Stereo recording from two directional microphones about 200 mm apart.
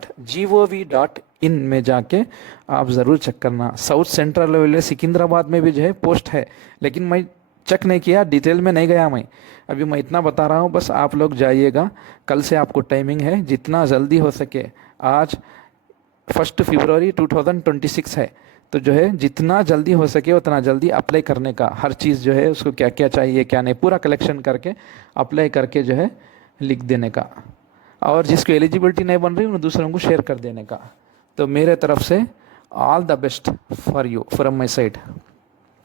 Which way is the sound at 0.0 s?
55° right (ahead or behind).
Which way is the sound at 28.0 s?
55° right (ahead or behind).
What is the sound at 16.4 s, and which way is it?
Speech, 55° right (ahead or behind).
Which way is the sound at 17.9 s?
55° right (ahead or behind).